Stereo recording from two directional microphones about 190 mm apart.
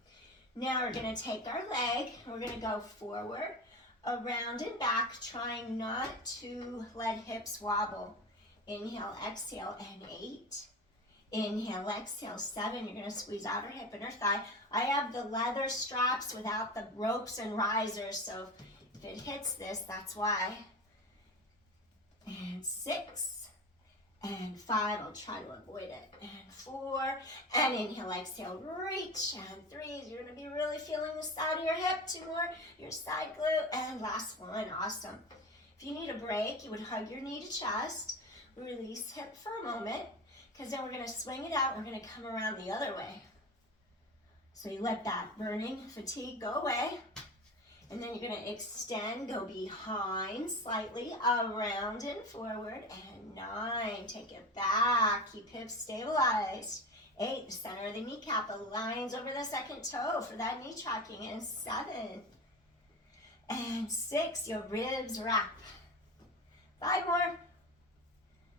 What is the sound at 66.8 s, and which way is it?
A woman's voice, 20° left (ahead or behind).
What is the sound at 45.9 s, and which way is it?
Speech, 20° left (ahead or behind).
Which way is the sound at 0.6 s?
20° left (ahead or behind).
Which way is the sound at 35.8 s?
15° left (ahead or behind).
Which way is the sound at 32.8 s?
15° left (ahead or behind).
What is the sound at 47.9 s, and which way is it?
Speech, 20° left (ahead or behind).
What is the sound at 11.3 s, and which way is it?
A woman's voice, 20° left (ahead or behind).